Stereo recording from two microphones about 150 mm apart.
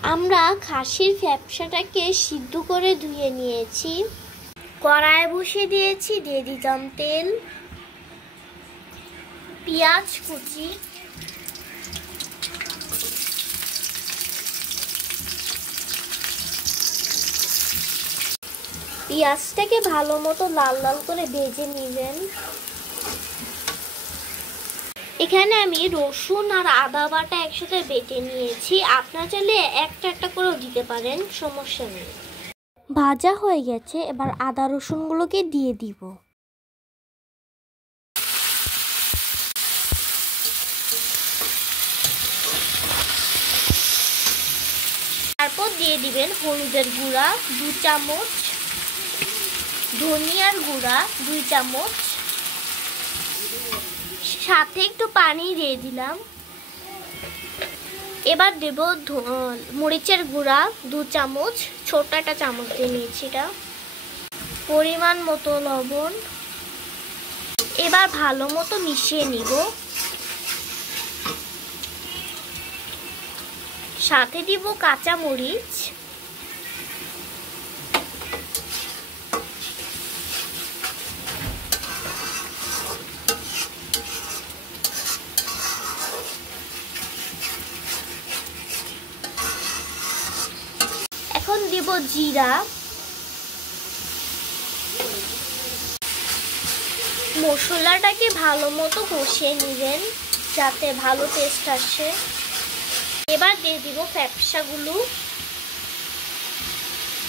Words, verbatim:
আমরা খাসির ফ্যাপসাটাকে সিদ্ধ করে ধুয়ে নিয়েছি। কড়াই বসিয়ে দিয়েছি, দিয়ে দিলাম তেল, পেঁয়াজ কুচি, পেঁয়াজটাকে ভালো মতো লাল লাল করে ভেজে নেবেন। এখানে আমি রসুন আর আদা বাটা একসাথে বেটে নিয়েছি, আপনারা চাইলে একটা একটা করেও দিতে পারেন, সমস্যা নেই। ভাজা হয়ে গেছে, এবার আদা রসুনগুলোকে দিয়ে দিব। তারপর দিয়ে দিবেন হলুদের গুঁড়া দু চামচ, ধনিয়ার গুঁড়া দুই চামচ, সাথে একটু পানি দিয়ে দিলাম। এবার দেব মরিচের গুঁড়া দু চামচ, ছোট একটা চামচ দিয়ে নিয়েছি এটা, পরিমাণ মতো লবণ। এবার ভালো মতো মিশিয়ে নিব, সাথে দিব কাঁচা মরিচ, এখন দিব জিরা, মশলাটাকে ভালো মতো কষিয়ে নেবেন যাতে ভালো টেস্ট আসে। এবার দিয়ে দিব ফ্যাপসাগুলো,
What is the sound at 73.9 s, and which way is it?
Speech, 15° left (ahead or behind).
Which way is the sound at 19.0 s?
Centre (ahead or behind).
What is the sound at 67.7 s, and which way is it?
Speech, 10° left (ahead or behind).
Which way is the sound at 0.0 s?
5° left (ahead or behind).